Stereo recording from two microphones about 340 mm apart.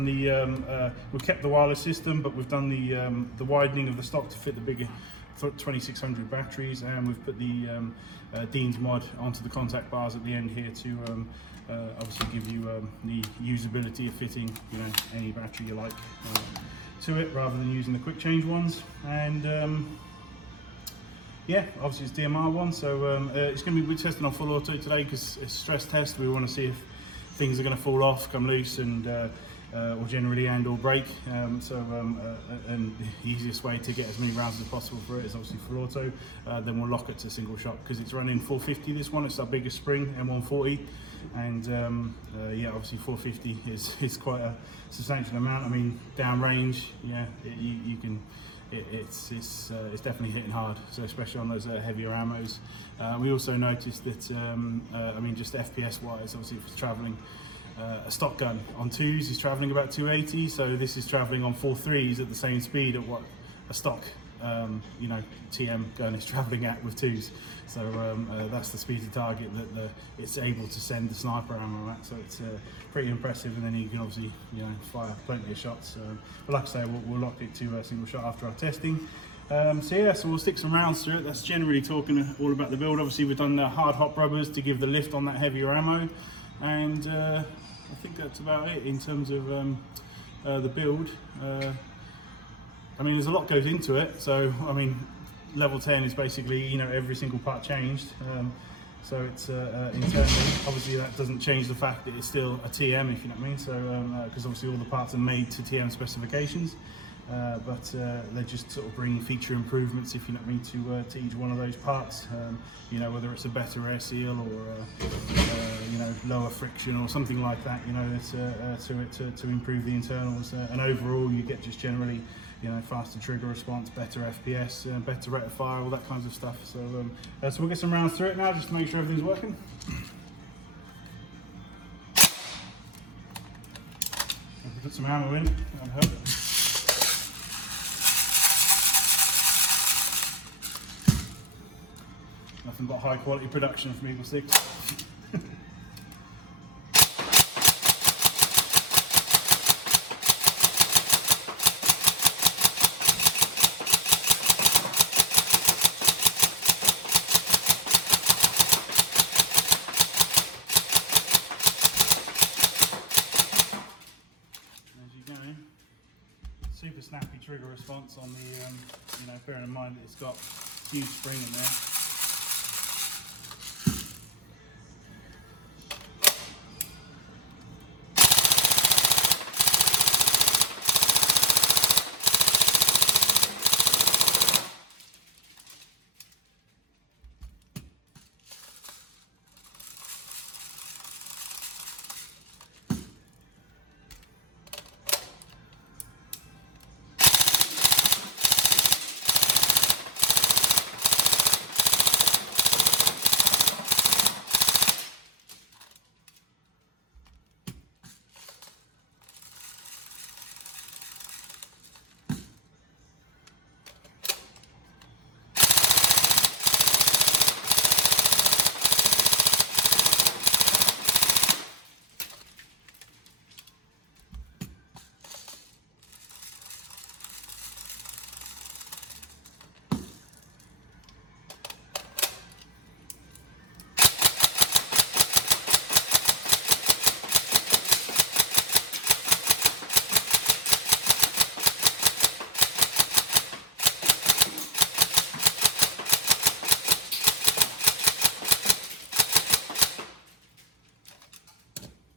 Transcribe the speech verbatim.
The, um, uh, we've kept the wireless system, but we've done the, um, the widening of the stock to fit the bigger twenty-six hundred batteries, and we've put the um, uh, Dean's mod onto the contact bars at the end here to um, uh, obviously give you um, the usability of fitting, you know, any battery you like uh, to it, rather than using the quick change ones. And um, yeah, obviously it's D M R one, so um, uh, it's going to be we're testing on full auto today because it's a stress test. We want to see if things are going to fall off, come loose, and uh, uh, or generally and or break. Um, so um, uh, and the easiest way to get as many rounds as possible for it is obviously full auto. Uh, then we'll lock it to single shock because it's running four fifty. This one, it's our biggest spring, M one forty, and um, uh, yeah, obviously four fifty is is quite a substantial amount. I mean, downrange, yeah, it, you, you can. It, it's it's uh, it's definitely hitting hard, so especially on those uh, heavier ammos. Uh, we also noticed that um, uh, I mean, just F P S wise, obviously if it's travelling. Uh, a stock gun on twos is travelling about two eighty, so this is travelling on four threes at the same speed at what a stock um, you know T M gun is travelling at with twos. So um, uh, that's the speed to target that the, it's able to send the sniper ammo at. So it's uh, pretty impressive, and then you can obviously you know fire plenty of shots. Uh, but like I say, we'll, we'll lock it to a single shot after our testing. Um, so yeah, so we'll stick some rounds through it. That's generally talking all about the build. Obviously we've done the hard hop rubbers to give the lift on that heavier ammo, and uh, I think that's about it in terms of um, uh, the build. Uh, I mean, there's a lot goes into it. So, I mean, level ten is basically, you know, every single part changed. Um, so it's uh, uh, internally, obviously that doesn't change the fact that it's still a T M, if you know what I mean. So, because um, uh, obviously all the parts are made to T M specifications, uh, but uh, they just sort of bring feature improvements, if you know what I mean, to, uh, to each one of those parts. Um, you know, whether it's a better air seal or uh, uh, you know, lower friction or something like that, you know, it's, uh, uh, to it to, to improve the internals, uh, and overall you get just generally, you know, faster trigger response, better F P S, uh, better rate of fire, all that kinds of stuff. So, um, uh, so we'll get some rounds through it now just to make sure everything's working. I'll put some ammo in, that'll help. Nothing but high quality production from Eagle Six. Super snappy trigger response on the, um, you know, bearing in mind that it's got huge spring in there.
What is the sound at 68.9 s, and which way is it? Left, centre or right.
A man's voice, centre.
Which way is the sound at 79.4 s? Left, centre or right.
Centre.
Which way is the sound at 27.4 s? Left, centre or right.
Centre.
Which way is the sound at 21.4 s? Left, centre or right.
Centre.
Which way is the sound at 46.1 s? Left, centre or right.
Centre.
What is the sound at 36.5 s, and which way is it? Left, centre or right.
A man's voice, centre.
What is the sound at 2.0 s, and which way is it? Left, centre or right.
Speech, centre.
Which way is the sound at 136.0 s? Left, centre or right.
Centre.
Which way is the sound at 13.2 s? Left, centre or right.
Centre.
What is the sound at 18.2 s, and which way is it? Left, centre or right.
Speech, centre.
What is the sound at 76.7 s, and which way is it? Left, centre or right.
A man's voice, centre.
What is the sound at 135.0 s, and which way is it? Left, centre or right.
A man's voice, centre.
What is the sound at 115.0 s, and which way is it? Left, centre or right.
Train, left.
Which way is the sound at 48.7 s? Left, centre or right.
Centre.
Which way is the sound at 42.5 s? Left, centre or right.
Centre.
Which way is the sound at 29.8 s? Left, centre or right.
Centre.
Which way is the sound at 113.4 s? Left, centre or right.
Centre.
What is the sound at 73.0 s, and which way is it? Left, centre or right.
A man's voice, centre.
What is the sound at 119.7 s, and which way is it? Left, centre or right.
A man's voice, centre.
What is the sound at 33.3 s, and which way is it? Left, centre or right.
A man's voice, centre.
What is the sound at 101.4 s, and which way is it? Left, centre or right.
Speech, centre.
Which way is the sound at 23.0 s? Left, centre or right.
Centre.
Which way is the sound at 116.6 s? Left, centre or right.
Centre.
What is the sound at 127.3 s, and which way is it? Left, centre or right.
A man's voice, centre.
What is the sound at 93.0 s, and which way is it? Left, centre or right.
Speech, centre.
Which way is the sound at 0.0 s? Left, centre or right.
Centre.